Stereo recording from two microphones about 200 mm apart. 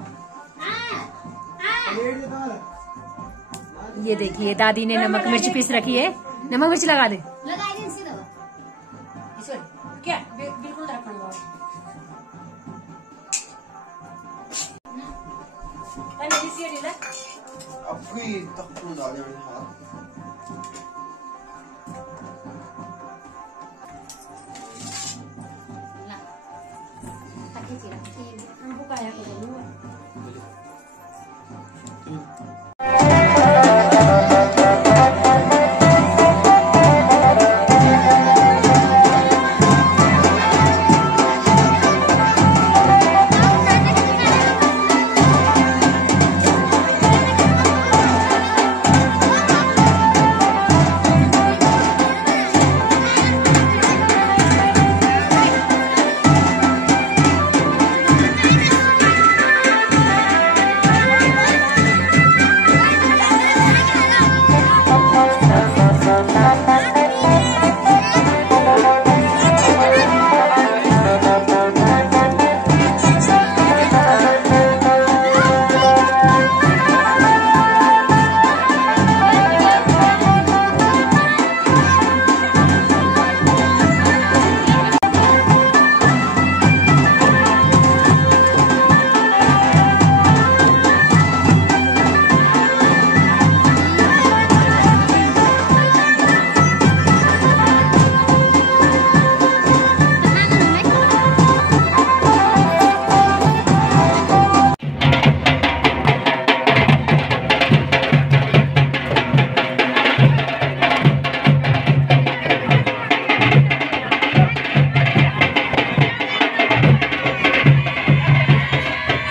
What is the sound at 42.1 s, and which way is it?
Music, 20° left (ahead or behind).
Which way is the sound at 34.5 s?
5° left (ahead or behind).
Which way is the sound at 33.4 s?
40° left (ahead or behind).